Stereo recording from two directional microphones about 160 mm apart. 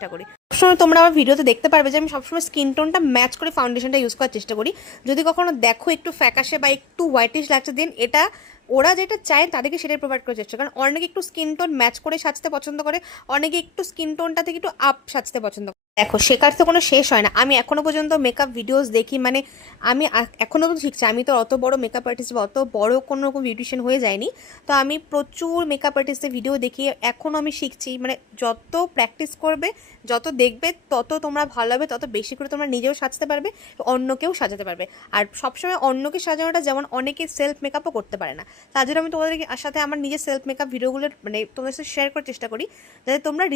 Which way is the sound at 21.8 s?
30° left (ahead or behind).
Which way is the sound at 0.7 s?
20° left (ahead or behind).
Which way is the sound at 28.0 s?
15° left (ahead or behind).